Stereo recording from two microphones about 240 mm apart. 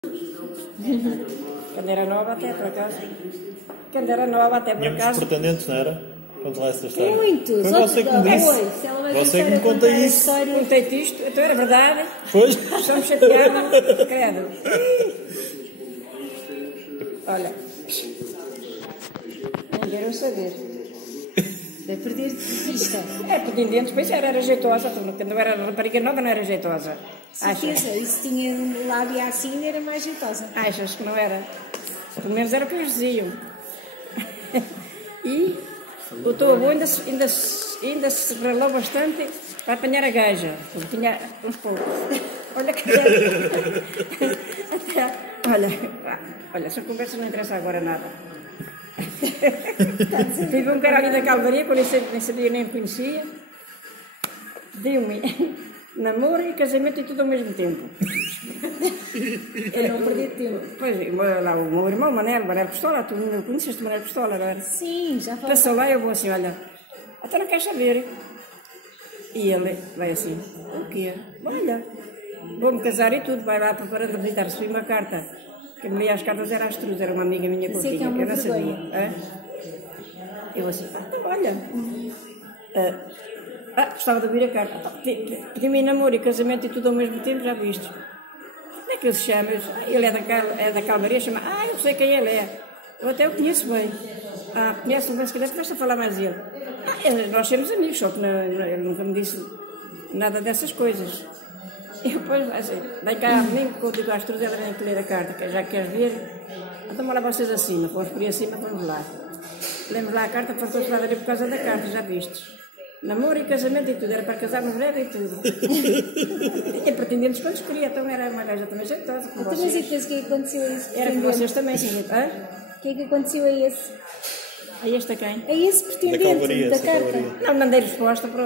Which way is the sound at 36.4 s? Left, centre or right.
Right.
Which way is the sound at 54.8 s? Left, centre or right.
Right.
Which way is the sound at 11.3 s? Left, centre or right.
Right.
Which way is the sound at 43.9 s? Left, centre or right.
Right.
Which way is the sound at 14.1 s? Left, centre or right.
Right.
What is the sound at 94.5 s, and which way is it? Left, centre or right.
A woman's voice, right.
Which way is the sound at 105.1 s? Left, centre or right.
Right.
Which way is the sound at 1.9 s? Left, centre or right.
Right.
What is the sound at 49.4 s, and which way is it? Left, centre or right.
A woman's voice, right.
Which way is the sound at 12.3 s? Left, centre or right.
Right.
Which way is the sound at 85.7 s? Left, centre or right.
Right.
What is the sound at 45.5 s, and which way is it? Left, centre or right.
A man's voice, right.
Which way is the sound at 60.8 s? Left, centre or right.
Right.